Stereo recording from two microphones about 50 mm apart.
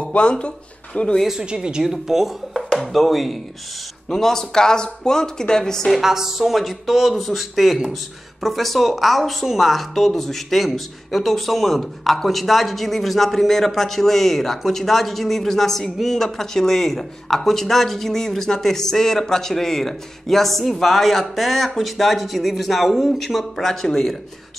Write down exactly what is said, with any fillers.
por quanto? Tudo isso dividido por dois. No nosso caso, quanto que deve ser a soma de todos os termos? Professor, ao somar todos os termos, eu estou somando a quantidade de livros na primeira prateleira, a quantidade de livros na segunda prateleira, a quantidade de livros na terceira prateleira, e assim vai até a quantidade de livros na última prateleira.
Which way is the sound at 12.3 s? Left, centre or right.
Centre.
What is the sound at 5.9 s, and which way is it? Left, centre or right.
Speech, centre.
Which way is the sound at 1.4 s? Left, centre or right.
Centre.